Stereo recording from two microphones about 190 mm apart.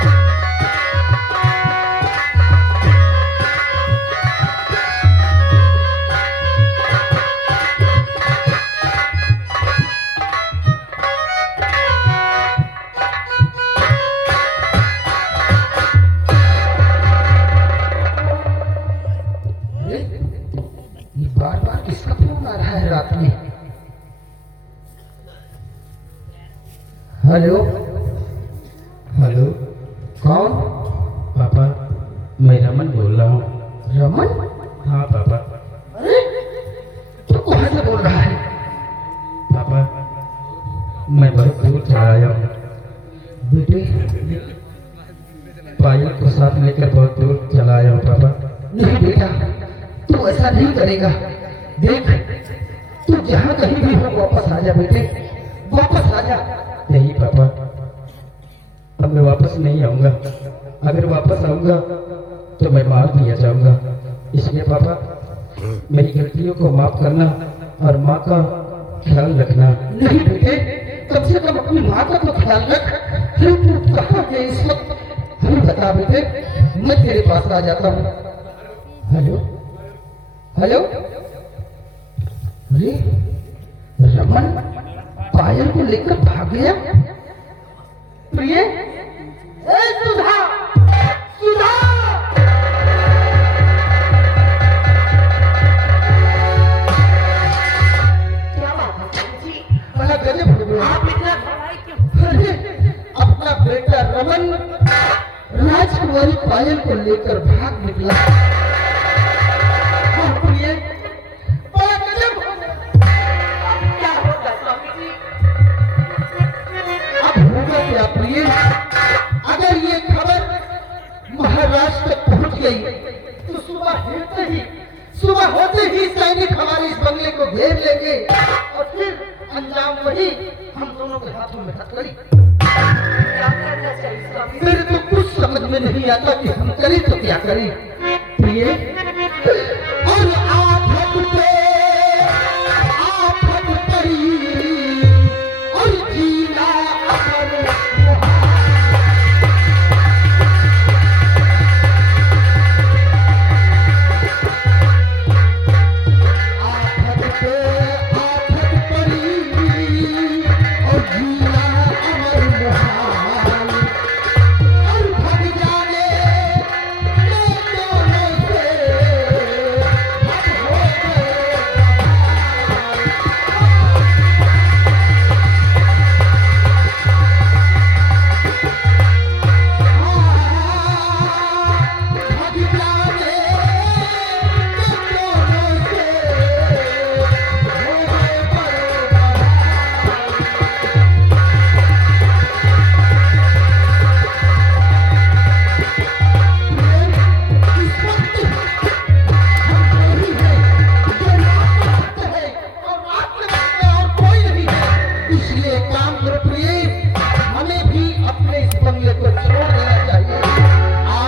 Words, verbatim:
Hello hello, कौन? पापा, मैं रमन बोल रहा हूँ। रमन? हाँ पापा। अरे तो कहाँ से बोल रहा है? पापा, मैं बहुत दूर चला आया हूँ। बेटे, पायल को साथ लेकर बहुत दूर चला आया हूँ पापा। नहीं बेटा, तू ऐसा नहीं करेगा। देख, तू जहाँ कहीं भी हो वापस आ जा बेटे, वापस आ जा। नहीं पापा, अब मैं वापस नहीं आऊंगा। अगर वापस आऊंगा तो मैं मार दिया जाऊंगा। इसलिए पापा, मेरी गलतियों को माफ करना और माँ का ख्याल रखना। नहीं बेटे, कम से कम अपनी माँ का तो ख्याल रख। तू कहाँ है इस वक्त? हमें बता बेटे, मैं तेरे पास आ जाता हूँ। हेलो हेलो, अरे रमन पायल को लेकर भाग गया। प्रिय, ए सुधा, सुधा, क्या बात है जी? बड़ा गजब हो गया। आप इतना घबराए क्यों? अरे अपना बेटा रमन राजकुमारी पायल को लेकर भाग निकला। प्रिय, बड़ा गजब हो गया। क्या होगा स्वामी जी? क्या प्रिय, अगर ये खबर महाराष्ट्र तक पहुंच गई तो सुबह होते ही सुबह होते ही सैनिक हमारे इस बंगले को घेर लेंगे और फिर अंजाम वही, हम दोनों के हाथों में हथकड़ी। फिर तो कुछ समझ में नहीं आता कि हम करें तो क्या करें। प्रिय, और आफत पे आफत पड़ी और जीना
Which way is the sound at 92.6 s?
55° right (ahead or behind).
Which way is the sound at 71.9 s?
55° right (ahead or behind).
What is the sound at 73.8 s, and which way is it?
Music, 55° right (ahead or behind).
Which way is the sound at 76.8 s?
55° right (ahead or behind).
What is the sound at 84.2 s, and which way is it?
A man's voice, 50° right (ahead or behind).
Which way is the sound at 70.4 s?
55° right (ahead or behind).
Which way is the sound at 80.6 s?
55° right (ahead or behind).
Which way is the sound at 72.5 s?
55° right (ahead or behind).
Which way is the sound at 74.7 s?
55° right (ahead or behind).